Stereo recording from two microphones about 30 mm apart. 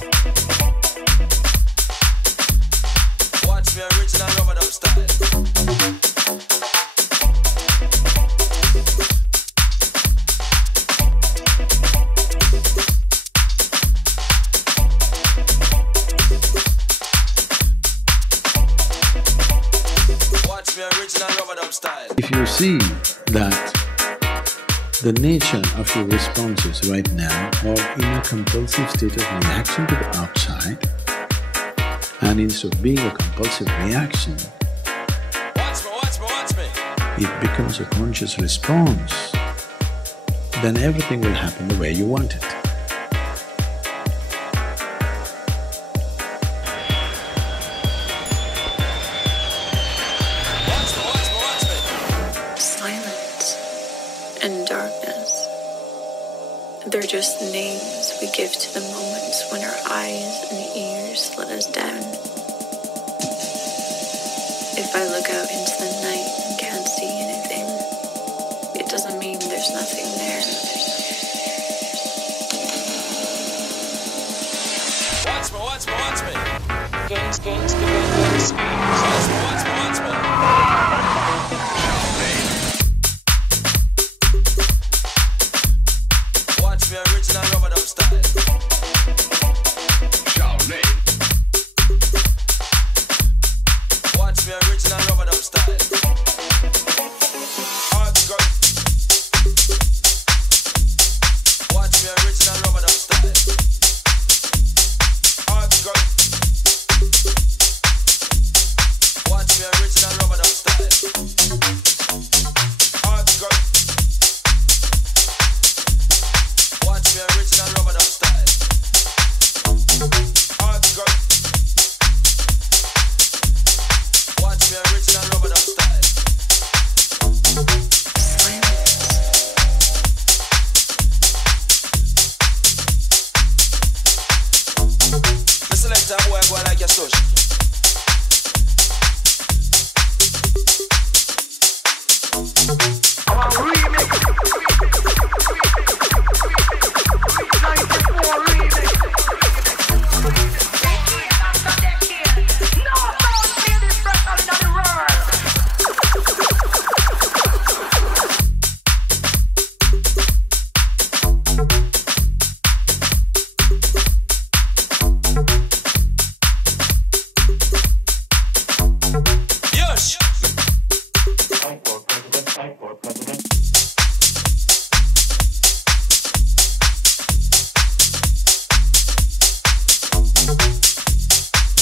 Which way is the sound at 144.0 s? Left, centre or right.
Right.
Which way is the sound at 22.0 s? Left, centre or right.
Centre.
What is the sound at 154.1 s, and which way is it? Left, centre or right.
Music, right.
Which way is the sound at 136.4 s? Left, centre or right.
Centre.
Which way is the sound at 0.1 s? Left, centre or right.
Right.